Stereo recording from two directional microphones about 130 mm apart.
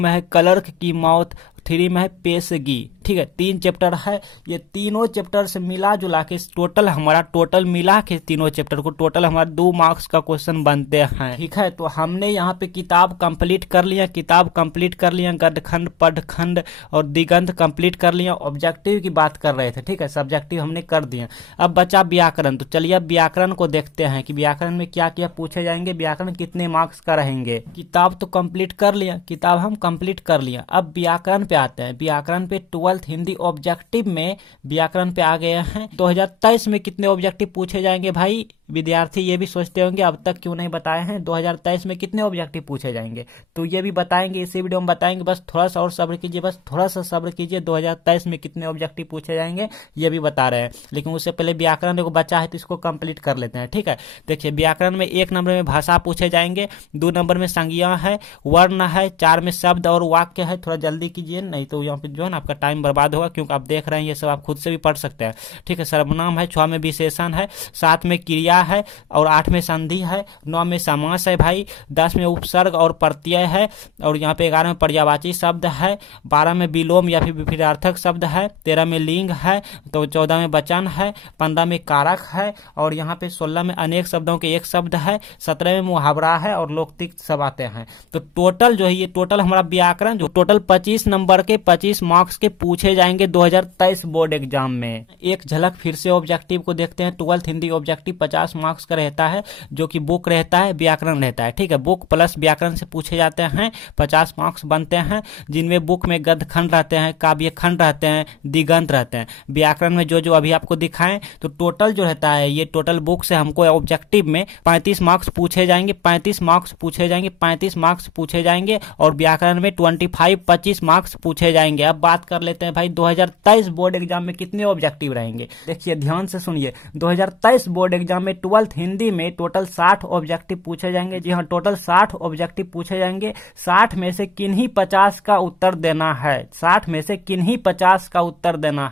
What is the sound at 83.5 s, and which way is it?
Speech, 45° left (ahead or behind).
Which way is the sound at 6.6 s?
60° left (ahead or behind).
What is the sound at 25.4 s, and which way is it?
Speech, 20° left (ahead or behind).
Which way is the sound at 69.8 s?
30° left (ahead or behind).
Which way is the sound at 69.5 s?
55° left (ahead or behind).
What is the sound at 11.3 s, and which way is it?
Speech, 35° left (ahead or behind).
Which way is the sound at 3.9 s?
35° left (ahead or behind).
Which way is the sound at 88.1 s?
50° left (ahead or behind).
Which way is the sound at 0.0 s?
55° left (ahead or behind).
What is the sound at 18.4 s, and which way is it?
Speech, 30° left (ahead or behind).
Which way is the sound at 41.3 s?
40° left (ahead or behind).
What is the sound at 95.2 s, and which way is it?
Speech, 40° left (ahead or behind).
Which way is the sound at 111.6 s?
35° left (ahead or behind).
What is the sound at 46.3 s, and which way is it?
Speech, 30° left (ahead or behind).